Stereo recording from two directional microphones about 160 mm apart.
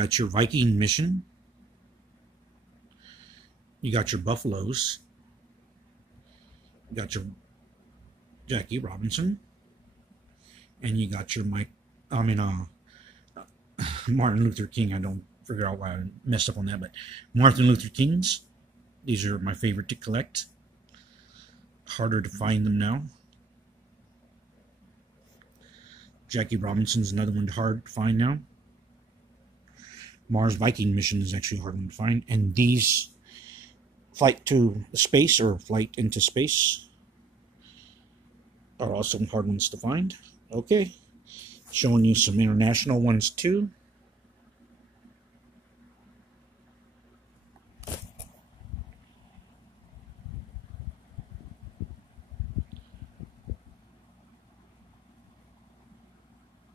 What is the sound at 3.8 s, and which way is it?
Speech, 30° right (ahead or behind).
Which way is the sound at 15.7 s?
30° right (ahead or behind).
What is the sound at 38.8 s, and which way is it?
Speech, 25° right (ahead or behind).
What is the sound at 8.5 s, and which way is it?
Speech, 30° right (ahead or behind).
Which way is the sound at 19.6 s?
30° right (ahead or behind).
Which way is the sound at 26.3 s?
35° right (ahead or behind).